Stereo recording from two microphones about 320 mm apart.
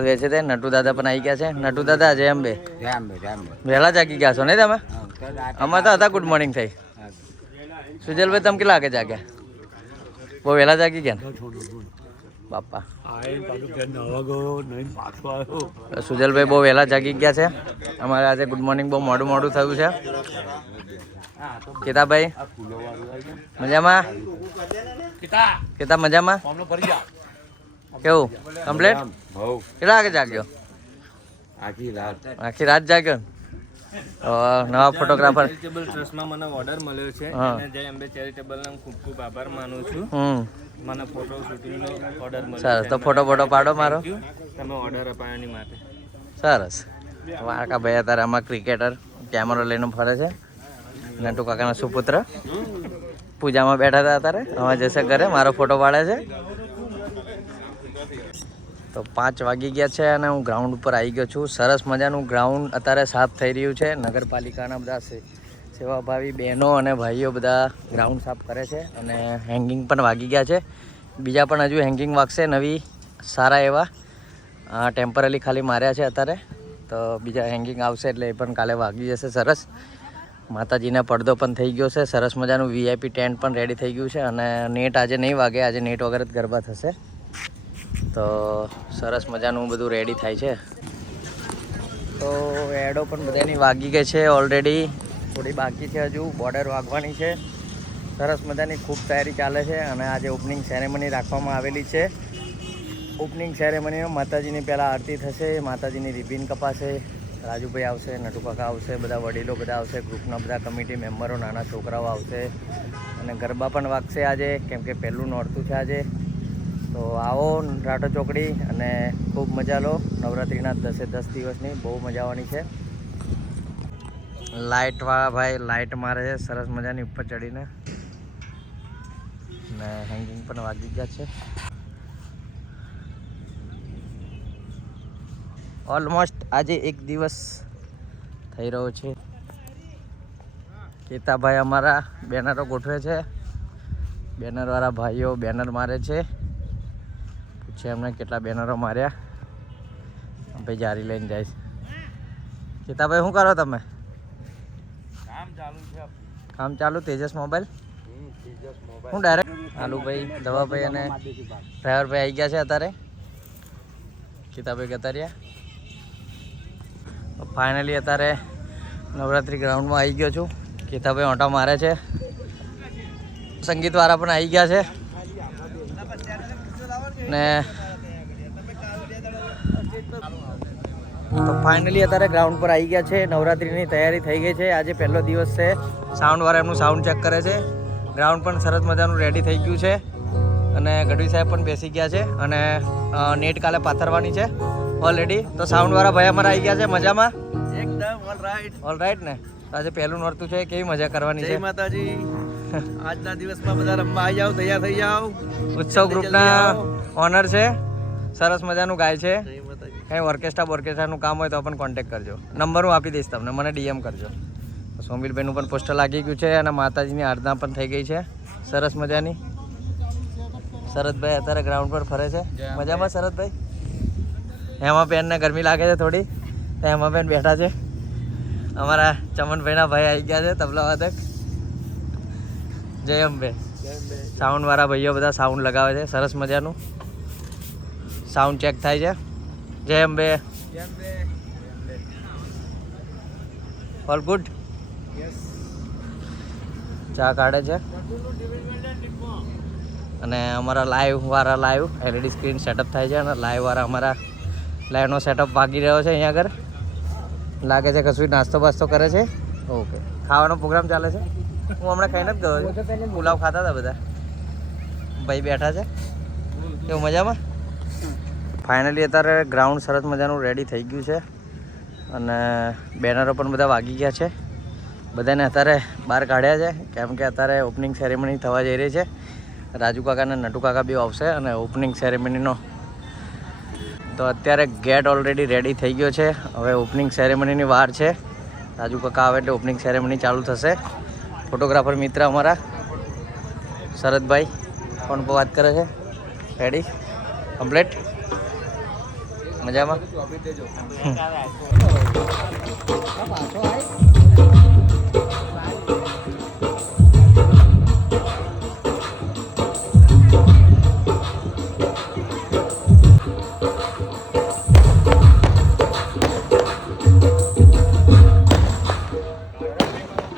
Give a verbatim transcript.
વેચે તે નટુ દાદા પણ આવી ગયા છે. નટુ દાદા જય અંબે. જય અંબે જય અંબે. વહેલા જાગી ગયા છો ને તમે? અમારે તો હતા ગુડ મોર્નિંગ થઈ. સુજલભાઈ તમે કેટલા વાગે જાગ્યા? બહુ વહેલા જાગી ગયા બાપા. સુજલભાઈ બહુ વહેલા જાગી ગયા છે. અમારે આજે ગુડ મોર્નિંગ બહુ મોડું મોડું થયું છે. કેતાભાઈ મજામાં? કેતા મજામાં? કેવું કમ્પ્લેટ? કેટલા વાગે જાગ્યો? આખી રાત આખી રાત જાગ્યો. નવા ફોટોગ્રાફર ટ્રસ્ટમાં મને ઓર્ડર મળ્યો છે. જય અંબે ચેરિટેબલનો ખૂબ ખૂબ આભાર માનું છું. મને ફોટો શૂટિંગનો ઓર્ડર મળ્યો. સરસ, તો ફોટો ફોટો પાડો મારો. તમે ઓર્ડર અપાયાની માટે. સરસ. વાળકા ભાઈ અત્યારે આમાં ક્રિકેટર કેમેરો લઈને ફરે છે. નટુ કાકાના સુપુત્ર પૂજામાં બેઠા હતા અત્યારે. હવે જશે ઘરે, મારો ફોટો પાડે છે. તો પાંચ વાગી ગયા છે અને હું ગ્રાઉન્ડ ઉપર આવી ગયો છું. સરસ મજાનું ગ્રાઉન્ડ અત્યારે સાફ થઈ રહ્યું છે. નગરપાલિકાના બધા સેવાભાવી બહેનો અને ભાઈઓ બધા ગ્રાઉન્ડ સાફ કરે છે. અને હેંગિંગ પણ વાગી ગયા છે. બીજા પણ હજુ હેંગિંગ વાગશે નવી સારા એવા. ટેમ્પરરી ખાલી માર્યા છે અત્યારે. તો બીજા હેંગિંગ આવશે એટલે એ પણ કાલે વાગી જશે. સરસ. માતાજીના પડદો પણ થઈ ગયો છે. સરસ મજાનું વીઆઈપી ટેન્ટ પણ રેડી થઈ ગયું છે. અને નેટ આજે નહીં વાગે, આજે નેટ વગર જ ગરબા થશે. તો સરસ મજાનું બધું રેડી થાય છે. તો એડો પણ બધાની વાગી ગઈ છે ઓલરેડી. થોડી બાકી છે હજુ, બોર્ડર વાગવાની છે. સરસ મજાની ખૂબ તૈયારી ચાલે છે. અને આજે ઓપનિંગ સેરેમની રાખવામાં આવેલી છે. ઓપનિંગ સેરેમનીમાં માતાજીની પહેલાં આરતી થશે. માતાજીની રિબિન કપાશે. રાજુભાઈ આવશે, નટુ કાકા આવશે, બધા વડીલો બધા આવશે, ગ્રુપના બધા કમિટી મેમ્બરો, નાના છોકરાઓ આવશે. અને ગરબા પણ વાગશે આજે, કેમ કે પહેલું નોરતું છે આજે. તો આવો રાટો ચોકડી અને ખૂબ મજા લો. નવરાત્રિના દસે દસ દિવસની બહુ મજા આવવાની છે. લાઇટવાળા ભાઈ લાઇટ મારે છે સરસ મજાની ઉપર ચડીને. ને હેંગિંગ પણ વાગી ગયા છે. ઓલમોસ્ટ આજે એક દિવસ થઈ રહ્યો છે. કેતાભાઈ અમારા બેનરો ગોઠવે છે. બેનરવાળા ભાઈઓ બેનર મારે છે. પૂછે એમને કેટલા બેનરો માર્યા. ભાઈ જારી લઈને જાય છે. કેતાભાઈ શું કરો તમે? કામ ચાલુ છે. કામ ચાલુ. તેજસ મોબાઈલ હું ડાયરેક્ટ આલુભાઈ દવાભાઈ અને ડ્રાઈવરભાઈ આવી ગયા છે અત્યારે. kita ભેગા હતા રહ્યા. ફાઇનલી અત્યારે નવરાત્રી ગ્રાઉન્ડમાં આવી ગયો છું. કેતાભાઈ ઓંટા મારે છે, સંગીતવાળા પણ આવી ગયા છે ને. તો ફાઇનલી અત્યારે ગ્રાઉન્ડ પર આવી ગયા છે. નવરાત્રિની તૈયારી થઈ ગઈ છે. આજે પહેલો દિવસ છે. સાઉન્ડવાળા એમનું સાઉન્ડ ચેક કરે છે. ગ્રાઉન્ડ પણ સરસ મજાનું રેડી થઈ ગયું છે અને ગઢવી સાહેબ પણ બેસી ગયા છે અને નેટ કાલે પાથરવાની છે ઓલરેડી. તો સાઉન્ડવાળા ભાઈ અમારા આવી ગયા છે. મજામાં? એકદમ ઓલ રાઈટ. ઓલ રાઈટ ને. આજે પહેલું નોરતું છે, કેવી મજા કરવાની છે? જય માતાજી. આજના દિવસમાં બધા રમવા આવી જાઓ, તૈયાર થઈ જાઓ. ઉત્સવ ગ્રુપના ઓનર છે, સરસ મજાનું ગાય છે. કંઈ ઓર્કેસ્ટ્રા બોર્કેસ્ટ્રાનું કામ હોય તો પણ કોન્ટેક્ટ કરજો. નંબર હું આપી દઈશ તમને, મને ડીએમ કરજો. સોમિલભાઈનું પણ પોસ્ટર લાગી ગયું છે અને માતાજીની આરાધના પણ થઈ ગઈ છે સરસ મજાની. શરદભાઈ અત્યારે ગ્રાઉન્ડ પર ફરે છે. મજામાં શરદભાઈ? હેમા બેનને ગરમી લાગે છે થોડી, તો હેમા બેન બેઠા છે. અમારા ચમનભાઈના ભાઈ આવી ગયા છે, તબલા વાદક. જય અંબે. સાઉન્ડવાળા ભાઈઓ બધા સાઉન્ડ લગાવે છે સરસ મજાનું. સાઉન્ડ ચેક થાય છે. જય અંબે. All good. ચા કાઢે છે અને અમારા લાઈવ વાળા લાઈવ એલઈડી સ્ક્રીન સેટઅપ થાય છે અને લાઈવ વાળા અમારા લાઈવનો સેટઅપ વાગી રહ્યો છે. અહીંયા આગળ લાગે છે કશું નાસ્તો બાસ્તો કરે છે. ઓકે, ખાવાનો પ્રોગ્રામ ચાલે છે. હું હમણાં ખાઈને જ ગયો છું. પુલાવ ખાતા હતા બધા ભાઈ બેઠા છે. એવું મજામાં? ફાઇનલી અત્યારે ગ્રાઉન્ડ સરસ મજાનું રેડી થઈ ગયું છે અને બેનરો પણ બધા વાગી ગયા છે. બધાને અત્યારે બહાર કાઢ્યા છે કેમ કે અત્યારે ઓપનિંગ સેરેમની થવા જઈ રહી છે. રાજુ કાકા અને નટુ કાકા બી આવશે અને ઓપનિંગ સેરેમનીનો તો અત્યારે ગેટ ઓલરેડી રેડી થઈ ગયો છે. હવે ઓપનિંગ સેરેમનીની વાર છે. રાજુ કાકા આવે એટલે ઓપનિંગ સેરેમની ચાલુ થશે. ફોટોગ્રાફર મિત્ર અમારા શરદભાઈ ફોન પર વાત કરે છે. Ready complete? મજામાં?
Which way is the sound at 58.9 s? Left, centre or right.
Centre.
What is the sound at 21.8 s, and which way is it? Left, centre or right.
Speech, centre.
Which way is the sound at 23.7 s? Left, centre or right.
Centre.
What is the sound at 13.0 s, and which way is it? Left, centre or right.
Speech, left.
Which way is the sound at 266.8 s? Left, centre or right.
Centre.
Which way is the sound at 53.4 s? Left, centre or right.
Centre.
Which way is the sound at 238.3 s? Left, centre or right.
Centre.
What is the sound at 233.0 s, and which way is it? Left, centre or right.
Speech, centre.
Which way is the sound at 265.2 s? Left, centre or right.
Centre.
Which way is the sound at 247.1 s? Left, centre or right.
Centre.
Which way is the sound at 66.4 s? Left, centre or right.
Left.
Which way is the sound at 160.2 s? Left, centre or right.
Centre.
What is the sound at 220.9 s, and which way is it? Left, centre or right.
Speech, centre.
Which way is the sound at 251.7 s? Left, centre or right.
Centre.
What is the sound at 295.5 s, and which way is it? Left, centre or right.
A man's voice, centre.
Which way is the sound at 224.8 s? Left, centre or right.
Centre.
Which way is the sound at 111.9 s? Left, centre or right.
Centre.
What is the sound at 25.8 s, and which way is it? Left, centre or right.
Speech, centre.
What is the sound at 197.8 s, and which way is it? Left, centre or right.
Music, centre.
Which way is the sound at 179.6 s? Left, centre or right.
Centre.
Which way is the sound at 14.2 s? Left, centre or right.
Centre.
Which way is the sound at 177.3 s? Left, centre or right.
Centre.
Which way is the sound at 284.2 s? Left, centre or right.
Centre.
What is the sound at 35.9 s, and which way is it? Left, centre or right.
Speech, centre.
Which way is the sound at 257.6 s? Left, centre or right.
Centre.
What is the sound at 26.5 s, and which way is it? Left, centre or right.
Speech, left.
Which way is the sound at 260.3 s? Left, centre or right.
Centre.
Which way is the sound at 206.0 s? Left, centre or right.
Centre.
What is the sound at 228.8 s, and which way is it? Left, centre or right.
Speech, centre.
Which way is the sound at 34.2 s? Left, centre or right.
Centre.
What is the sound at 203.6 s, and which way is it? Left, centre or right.
A man's voice, centre.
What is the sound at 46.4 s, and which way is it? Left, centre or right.
A man's voice, centre.